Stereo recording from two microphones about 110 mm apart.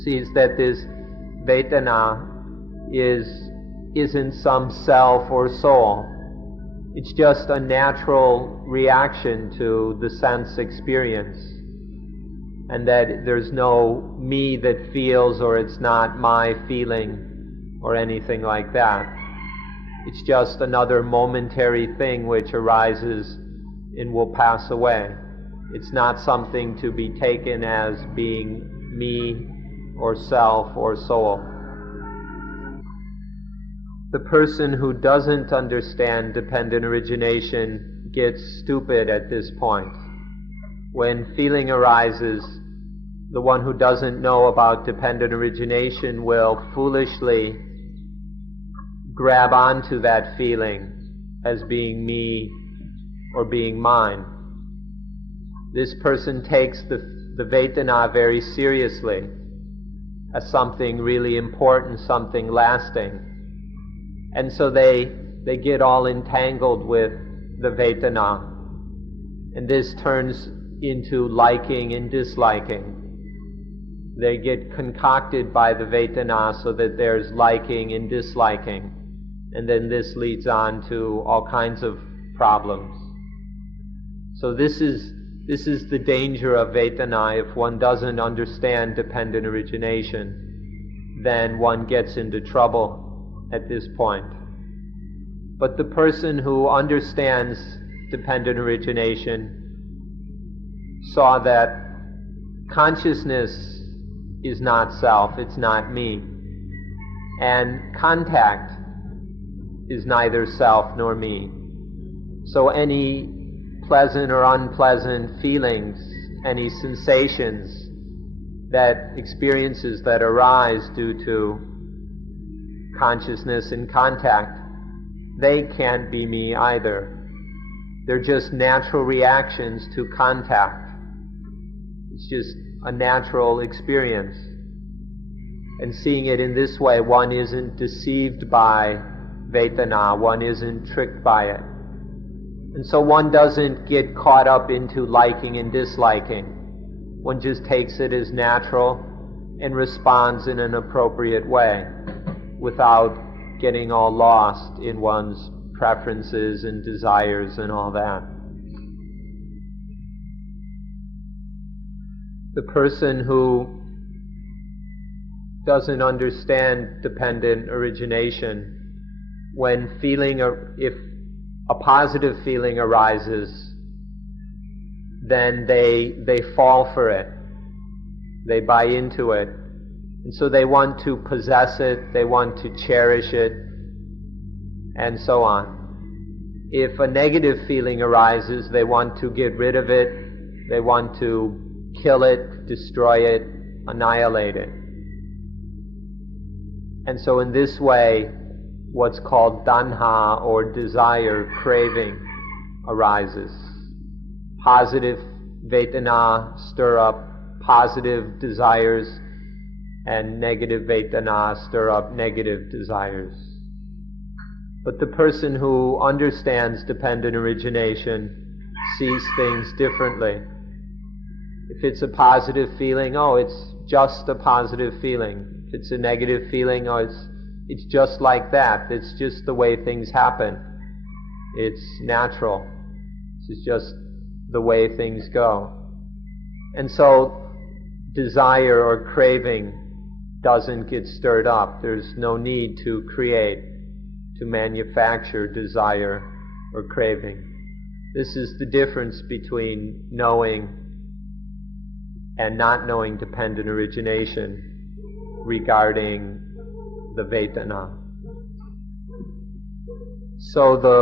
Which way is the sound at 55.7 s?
35° left (ahead or behind).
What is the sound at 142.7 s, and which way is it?
A man's voice, 35° left (ahead or behind).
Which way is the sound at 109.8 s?
30° left (ahead or behind).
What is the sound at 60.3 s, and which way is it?
Speech, 35° left (ahead or behind).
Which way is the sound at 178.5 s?
30° left (ahead or behind).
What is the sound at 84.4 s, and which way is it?
A man's voice, 35° left (ahead or behind).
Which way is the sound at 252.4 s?
30° left (ahead or behind).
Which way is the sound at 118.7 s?
30° left (ahead or behind).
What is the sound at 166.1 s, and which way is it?
A man's voice, 30° left (ahead or behind).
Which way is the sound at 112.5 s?
35° left (ahead or behind).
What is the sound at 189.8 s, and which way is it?
A man's voice, 30° left (ahead or behind).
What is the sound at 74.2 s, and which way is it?
A man's voice, 35° left (ahead or behind).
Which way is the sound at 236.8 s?
35° left (ahead or behind).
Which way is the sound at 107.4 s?
30° left (ahead or behind).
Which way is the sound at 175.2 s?
35° left (ahead or behind).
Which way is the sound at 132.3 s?
35° left (ahead or behind).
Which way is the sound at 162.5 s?
35° left (ahead or behind).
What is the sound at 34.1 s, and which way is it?
A man's voice, 30° left (ahead or behind).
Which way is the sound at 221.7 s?
35° left (ahead or behind).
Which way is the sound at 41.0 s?
30° left (ahead or behind).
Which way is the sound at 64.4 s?
35° left (ahead or behind).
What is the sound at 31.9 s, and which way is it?
Organ, 30° left (ahead or behind).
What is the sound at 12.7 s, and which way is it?
Speech, 30° left (ahead or behind).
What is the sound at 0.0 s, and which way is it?
A man's voice, 30° left (ahead or behind).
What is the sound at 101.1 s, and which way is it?
A man's voice, 30° left (ahead or behind).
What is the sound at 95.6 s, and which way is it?
A man's voice, 35° left (ahead or behind).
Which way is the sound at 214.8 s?
35° left (ahead or behind).